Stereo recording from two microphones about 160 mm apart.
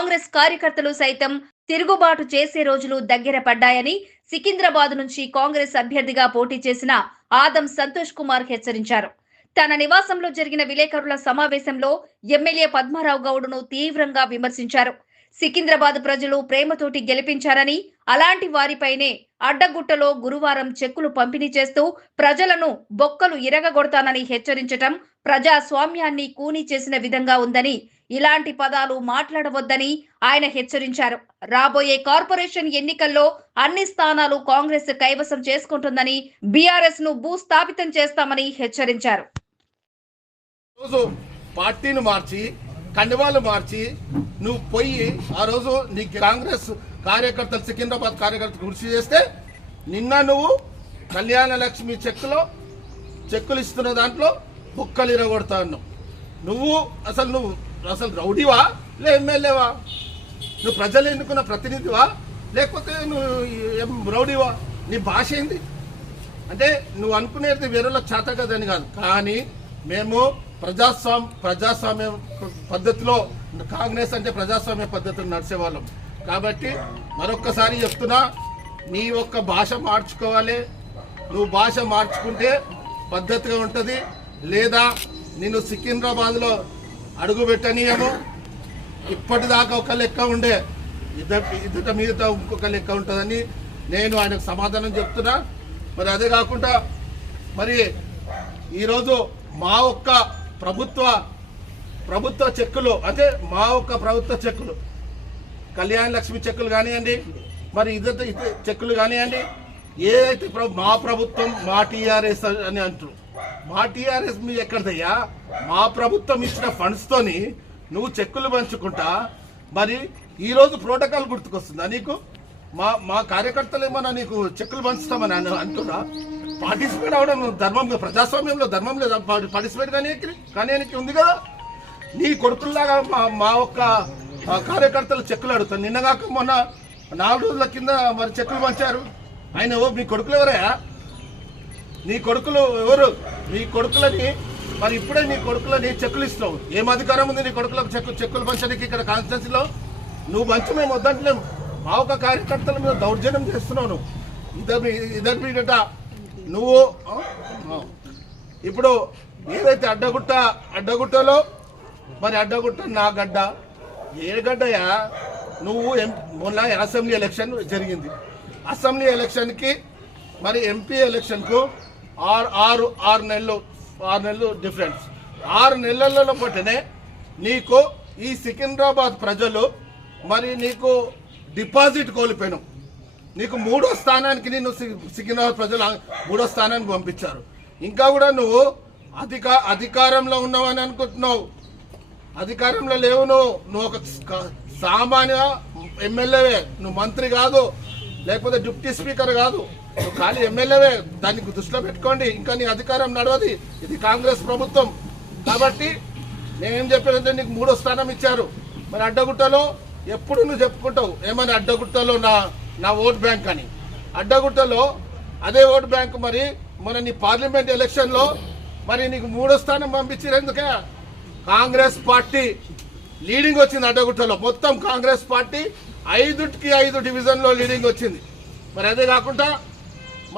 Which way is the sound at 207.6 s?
15° right (ahead or behind).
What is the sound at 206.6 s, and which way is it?
A man's voice, 15° right (ahead or behind).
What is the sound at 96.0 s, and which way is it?
A man's voice, 20° right (ahead or behind).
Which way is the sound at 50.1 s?
15° right (ahead or behind).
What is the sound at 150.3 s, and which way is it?
A man's voice, 15° right (ahead or behind).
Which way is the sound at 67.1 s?
15° right (ahead or behind).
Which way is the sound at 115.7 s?
10° right (ahead or behind).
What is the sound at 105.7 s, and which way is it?
A man's voice, 15° right (ahead or behind).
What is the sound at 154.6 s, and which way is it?
A man's voice, 15° right (ahead or behind).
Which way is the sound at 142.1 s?
15° right (ahead or behind).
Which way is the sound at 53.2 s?
20° right (ahead or behind).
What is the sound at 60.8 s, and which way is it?
A man's voice, 15° right (ahead or behind).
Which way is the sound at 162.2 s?
15° right (ahead or behind).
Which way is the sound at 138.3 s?
15° right (ahead or behind).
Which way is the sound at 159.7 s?
15° right (ahead or behind).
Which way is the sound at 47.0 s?
20° right (ahead or behind).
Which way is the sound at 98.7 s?
15° right (ahead or behind).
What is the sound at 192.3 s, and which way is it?
A man's voice, 15° right (ahead or behind).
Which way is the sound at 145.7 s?
15° right (ahead or behind).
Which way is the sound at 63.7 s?
15° right (ahead or behind).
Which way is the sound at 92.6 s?
15° right (ahead or behind).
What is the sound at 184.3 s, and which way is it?
A man's voice, 15° right (ahead or behind).